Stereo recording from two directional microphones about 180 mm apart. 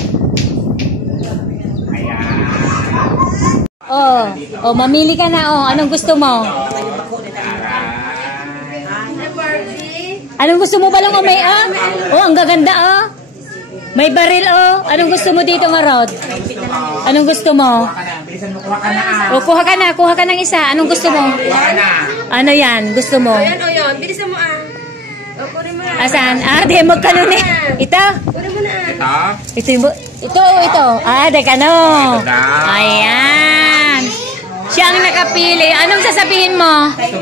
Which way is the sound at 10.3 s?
10° left (ahead or behind).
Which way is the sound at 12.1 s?
40° left (ahead or behind).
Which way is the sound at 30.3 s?
25° right (ahead or behind).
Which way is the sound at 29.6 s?
15° right (ahead or behind).